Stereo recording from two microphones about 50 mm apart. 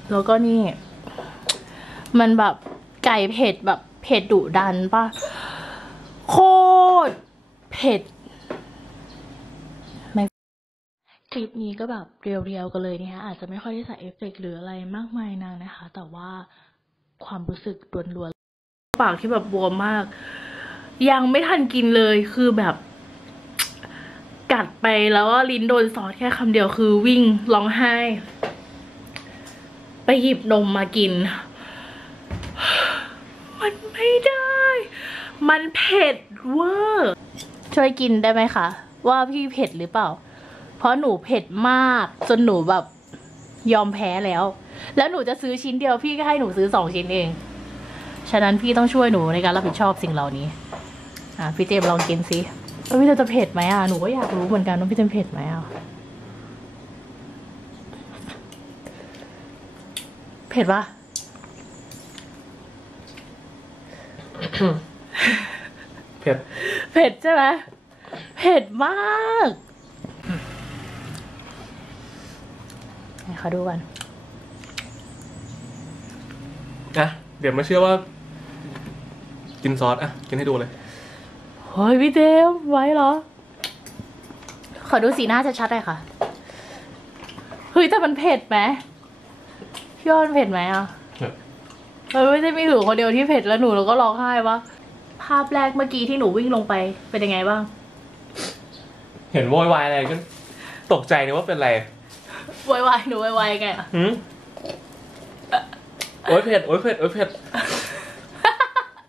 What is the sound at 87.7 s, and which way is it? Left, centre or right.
A woman's voice, centre.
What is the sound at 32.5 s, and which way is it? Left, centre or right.
Gasp, centre.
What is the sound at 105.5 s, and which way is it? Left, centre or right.
Hiccup, centre.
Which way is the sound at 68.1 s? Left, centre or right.
Centre.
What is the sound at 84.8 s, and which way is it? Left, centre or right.
Speech, centre.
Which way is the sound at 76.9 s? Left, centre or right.
Centre.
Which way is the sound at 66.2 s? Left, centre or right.
Centre.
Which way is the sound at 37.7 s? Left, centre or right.
Right.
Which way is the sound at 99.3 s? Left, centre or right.
Centre.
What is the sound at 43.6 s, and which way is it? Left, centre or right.
A woman's voice, centre.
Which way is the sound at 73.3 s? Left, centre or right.
Centre.